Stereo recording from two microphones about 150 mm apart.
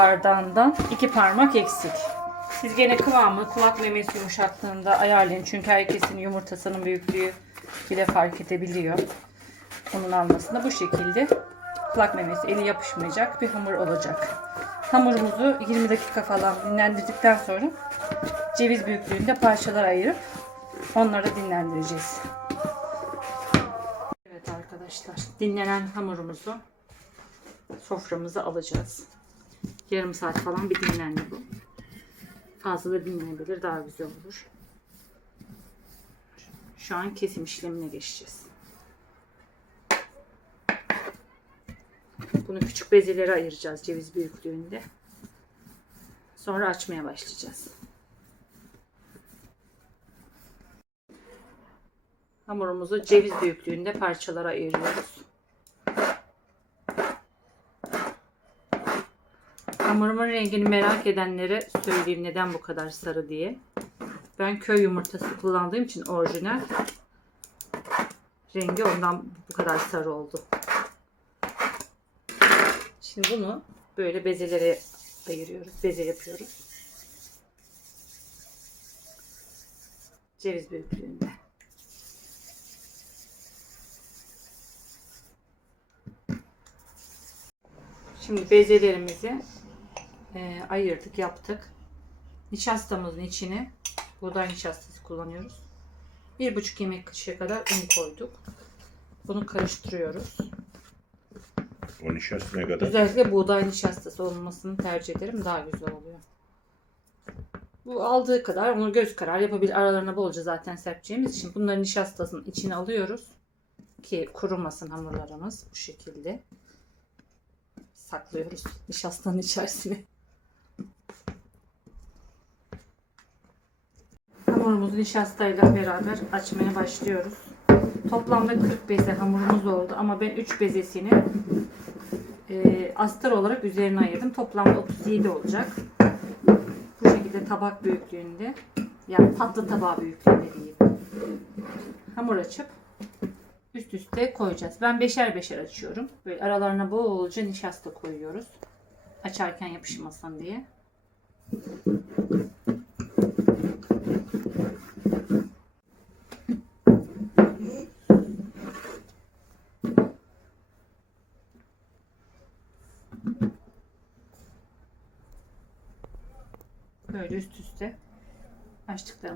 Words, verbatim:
bardağından iki parmak eksik. Siz gene kıvamı kulak memesi yumuşaklığında ayarlayın. Çünkü herkesin yumurtasının büyüklüğü bile fark edebiliyor. Onun almasında bu şekilde kulak memesi eli yapışmayacak bir hamur olacak. Hamurumuzu yirmi dakika falan dinlendirdikten sonra ceviz büyüklüğünde parçalar ayırıp onları dinlendireceğiz. Evet arkadaşlar, dinlenen hamurumuzu soframıza alacağız. Yarım saat falan bir dinlendi bu. Fazla da dinlenebilir, daha güzel olur. Şu an kesim işlemine geçeceğiz. Bunu küçük bezelere ayıracağız ceviz büyüklüğünde. Sonra açmaya başlayacağız. Hamurumuzu ceviz büyüklüğünde parçalara ayırıyoruz. Hamurumun rengini merak edenlere söyleyeyim neden bu kadar sarı diye. Ben köy yumurtası kullandığım için orijinal rengi ondan bu kadar sarı oldu. Şimdi bunu böyle bezelere ayırıyoruz. Beze yapıyoruz. Ceviz büyüklüğünde. Şimdi bezelerimizi e, ayırdık, yaptık. Nişastamızın içine buğday nişastası kullanıyoruz. bir buçuk yemek kaşığı kadar un koyduk. Bunu karıştırıyoruz. O nişasta ne kadar? Özellikle buğday nişastası olmasını tercih ederim. Daha güzel oluyor. Bu aldığı kadar onu göz kararı yapabilir. Aralarına bolca zaten serpeceğimiz için bunların nişastasının içine alıyoruz. Ki kurumasın hamurlarımız. Bu şekilde saklıyoruz nişastanın içerisine. Hamurumuzu nişastayla beraber açmaya başlıyoruz. Toplamda kırk beze hamurumuz oldu ama ben üç bezesini e, astar olarak üzerine ayırdım. Toplamda otuz yedi olacak. Bu şekilde tabak büyüklüğünde, yani tatlı tabağı büyüklüğünde diyeyim. Hamur açıp üst üste koyacağız. Ben beşer beşer açıyorum. Böyle aralarına bolca nişasta koyuyoruz. Açarken yapışmasın diye. Böyle üst üste açtıklarımız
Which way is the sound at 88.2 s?
5° left (ahead or behind).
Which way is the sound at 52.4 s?
Centre (ahead or behind).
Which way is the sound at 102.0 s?
10° left (ahead or behind).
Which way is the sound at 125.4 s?
30° left (ahead or behind).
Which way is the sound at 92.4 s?
30° left (ahead or behind).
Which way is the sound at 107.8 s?
30° left (ahead or behind).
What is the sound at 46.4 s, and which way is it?
Speech, centre (ahead or behind).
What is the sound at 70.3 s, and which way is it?
Dishes, 20° right (ahead or behind).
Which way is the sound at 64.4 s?
5° left (ahead or behind).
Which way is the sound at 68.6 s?
5° left (ahead or behind).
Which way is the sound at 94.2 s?
30° left (ahead or behind).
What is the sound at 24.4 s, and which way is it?
Speech, 5° right (ahead or behind).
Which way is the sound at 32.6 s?
Centre (ahead or behind).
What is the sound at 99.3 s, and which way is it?
Speech, 25° left (ahead or behind).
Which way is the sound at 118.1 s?
20° left (ahead or behind).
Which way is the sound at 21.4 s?
20° right (ahead or behind).